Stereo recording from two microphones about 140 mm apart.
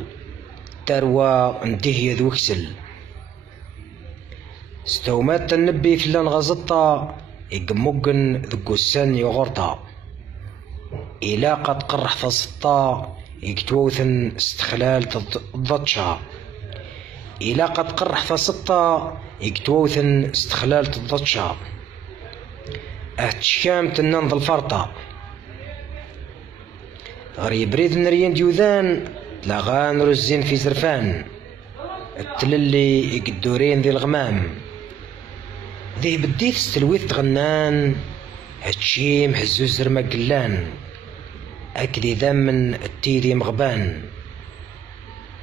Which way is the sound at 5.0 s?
5° left (ahead or behind).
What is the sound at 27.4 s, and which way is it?
Speech, 10° left (ahead or behind).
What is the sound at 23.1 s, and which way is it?
Speech, 10° left (ahead or behind).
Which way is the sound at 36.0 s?
10° left (ahead or behind).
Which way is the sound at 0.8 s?
10° left (ahead or behind).